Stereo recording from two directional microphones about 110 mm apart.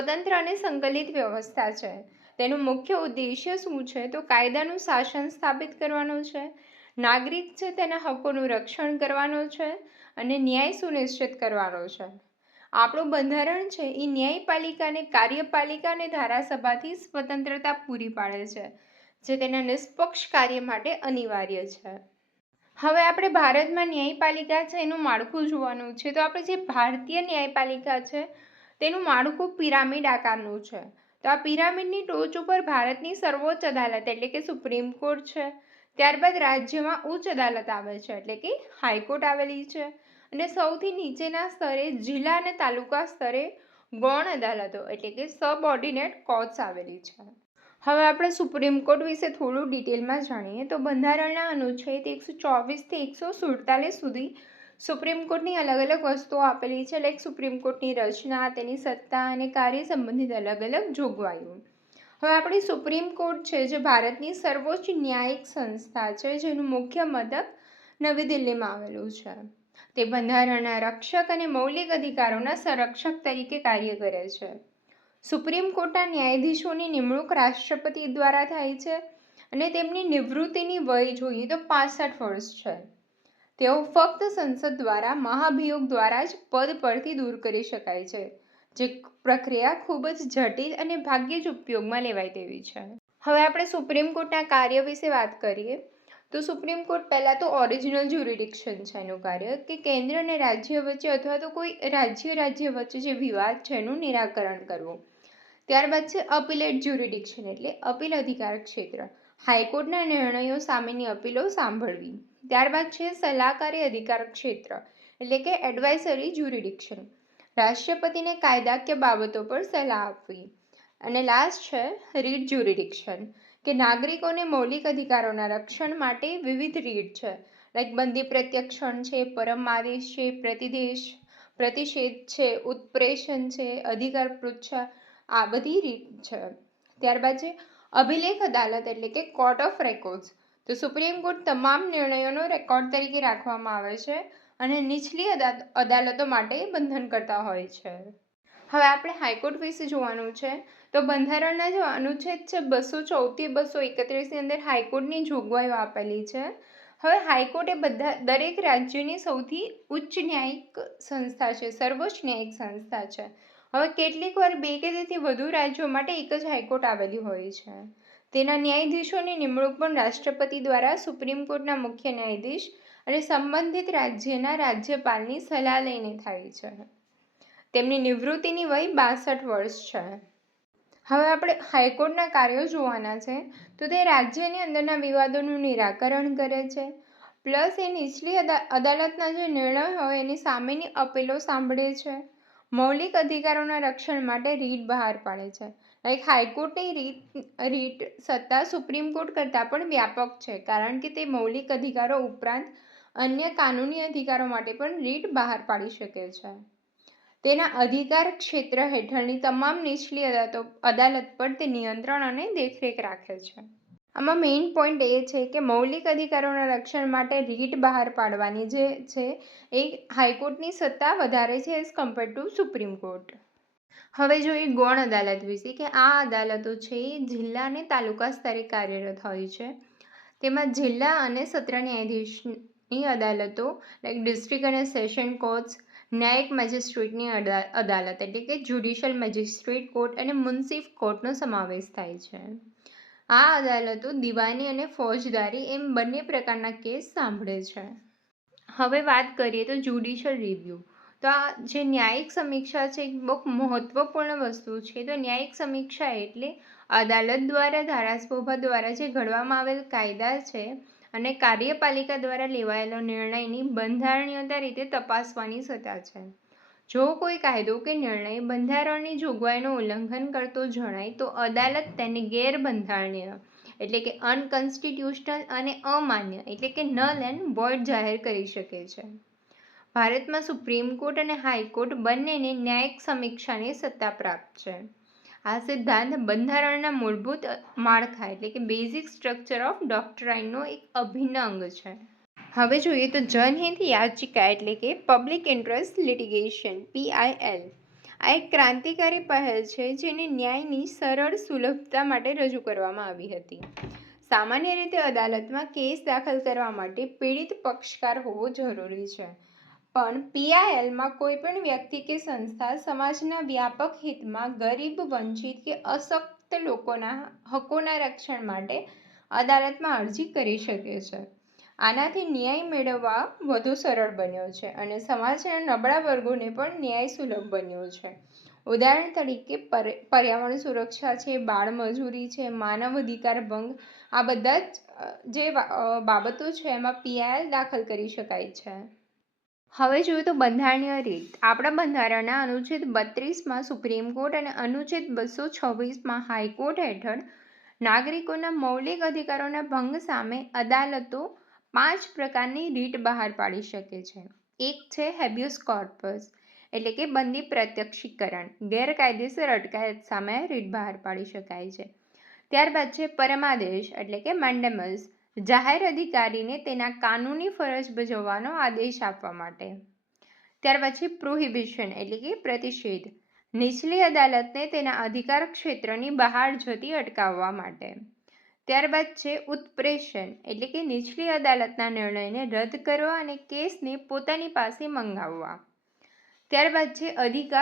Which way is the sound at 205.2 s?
35° right (ahead or behind).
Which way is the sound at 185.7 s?
35° right (ahead or behind).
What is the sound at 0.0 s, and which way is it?
A woman's voice, 20° right (ahead or behind).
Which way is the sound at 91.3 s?
20° right (ahead or behind).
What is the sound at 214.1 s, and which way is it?
A woman's voice, 30° right (ahead or behind).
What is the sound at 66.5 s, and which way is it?
A woman's voice, 15° right (ahead or behind).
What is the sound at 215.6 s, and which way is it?
A woman's voice, 20° right (ahead or behind).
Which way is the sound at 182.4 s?
30° right (ahead or behind).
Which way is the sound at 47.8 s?
15° right (ahead or behind).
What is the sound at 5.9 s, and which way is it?
A woman's voice, 15° right (ahead or behind).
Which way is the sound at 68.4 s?
35° right (ahead or behind).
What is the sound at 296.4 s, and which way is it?
A woman's voice, 30° right (ahead or behind).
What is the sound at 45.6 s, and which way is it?
A woman's voice, 15° right (ahead or behind).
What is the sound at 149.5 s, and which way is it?
A woman's voice, 25° right (ahead or behind).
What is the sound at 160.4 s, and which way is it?
A woman's voice, 35° right (ahead or behind).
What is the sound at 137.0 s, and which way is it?
A woman's voice, 40° right (ahead or behind).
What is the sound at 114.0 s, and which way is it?
A woman's voice, 30° right (ahead or behind).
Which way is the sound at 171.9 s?
30° right (ahead or behind).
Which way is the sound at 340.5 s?
15° right (ahead or behind).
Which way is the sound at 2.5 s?
15° right (ahead or behind).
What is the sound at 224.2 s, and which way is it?
A woman's voice, 30° right (ahead or behind).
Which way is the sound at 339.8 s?
10° right (ahead or behind).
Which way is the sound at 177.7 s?
20° right (ahead or behind).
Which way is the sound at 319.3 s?
35° right (ahead or behind).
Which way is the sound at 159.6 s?
20° right (ahead or behind).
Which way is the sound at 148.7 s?
5° right (ahead or behind).